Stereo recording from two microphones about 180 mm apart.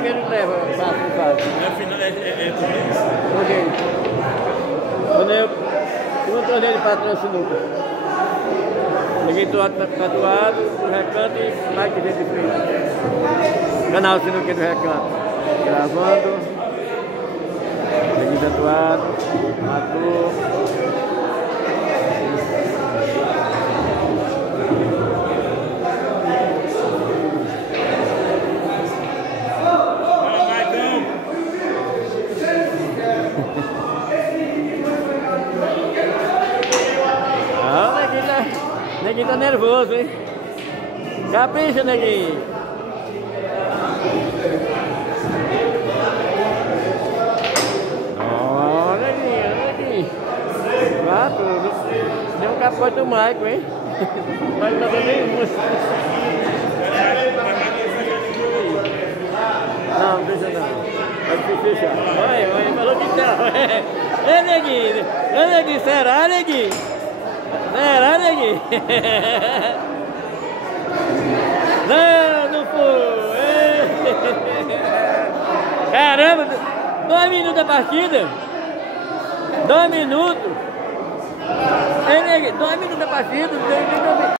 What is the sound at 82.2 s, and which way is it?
Speech, 20° right (ahead or behind).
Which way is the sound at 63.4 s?
35° right (ahead or behind).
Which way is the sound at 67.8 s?
30° right (ahead or behind).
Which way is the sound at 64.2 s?
35° right (ahead or behind).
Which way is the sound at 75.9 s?
5° right (ahead or behind).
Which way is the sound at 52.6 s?
30° right (ahead or behind).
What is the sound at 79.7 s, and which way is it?
Speech, 25° right (ahead or behind).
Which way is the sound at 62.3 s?
35° right (ahead or behind).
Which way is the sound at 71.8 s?
35° right (ahead or behind).